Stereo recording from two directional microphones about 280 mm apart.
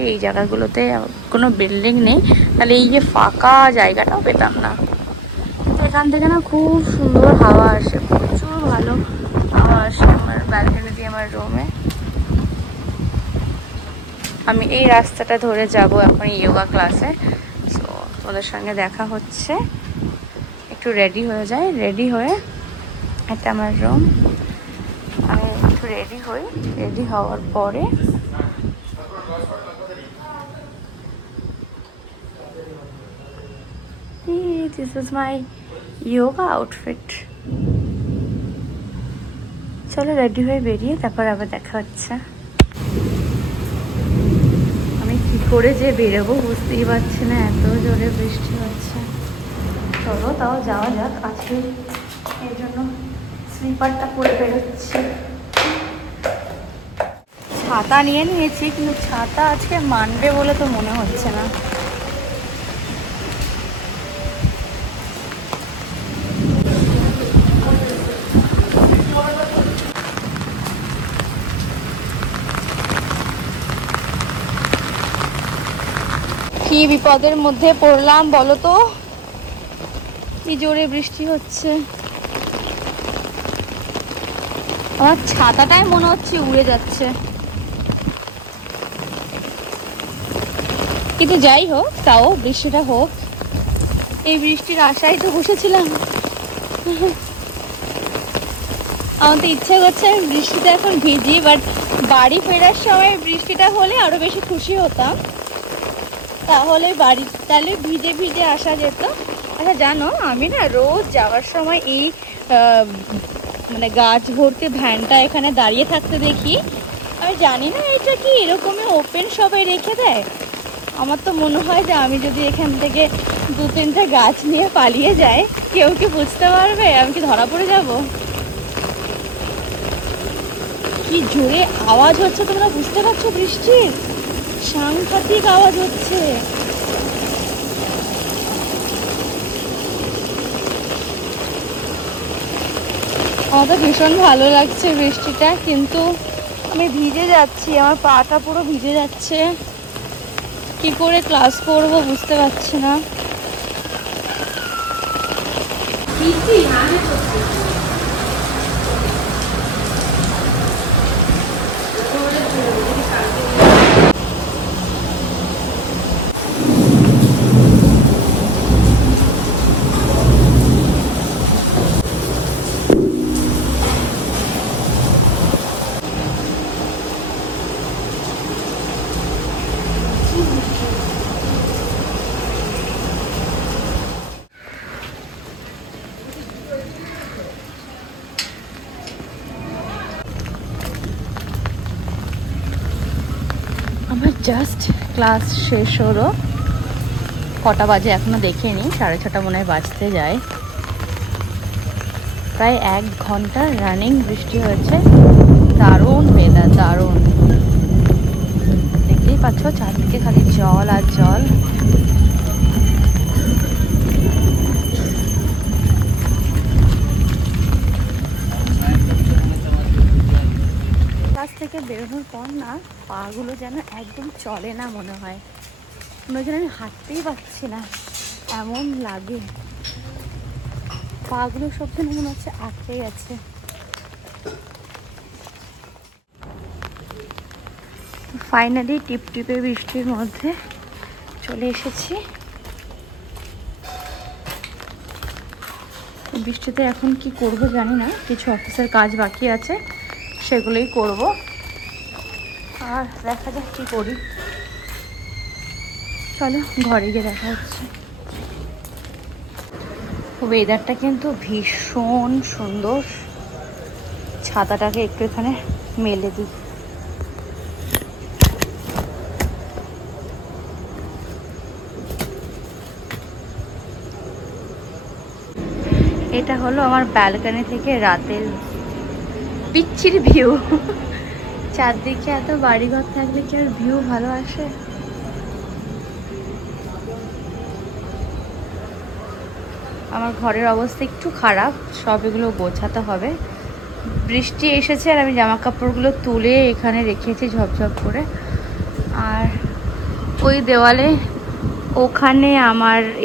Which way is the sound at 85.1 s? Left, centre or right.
Centre.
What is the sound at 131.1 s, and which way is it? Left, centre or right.
Speech, centre.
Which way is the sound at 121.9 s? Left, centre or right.
Centre.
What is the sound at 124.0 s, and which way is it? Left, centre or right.
Speech, centre.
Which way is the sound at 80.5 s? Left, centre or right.
Centre.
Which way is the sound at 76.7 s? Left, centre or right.
Centre.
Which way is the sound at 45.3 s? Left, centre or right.
Centre.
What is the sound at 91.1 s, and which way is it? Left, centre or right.
Speech, centre.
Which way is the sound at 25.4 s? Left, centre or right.
Centre.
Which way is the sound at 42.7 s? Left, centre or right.
Centre.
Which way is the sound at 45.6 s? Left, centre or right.
Centre.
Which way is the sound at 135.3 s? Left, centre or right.
Centre.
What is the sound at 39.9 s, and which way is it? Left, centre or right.
A woman's voice, centre.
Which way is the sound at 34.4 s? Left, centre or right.
Centre.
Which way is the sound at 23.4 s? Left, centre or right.
Centre.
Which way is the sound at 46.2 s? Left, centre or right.
Centre.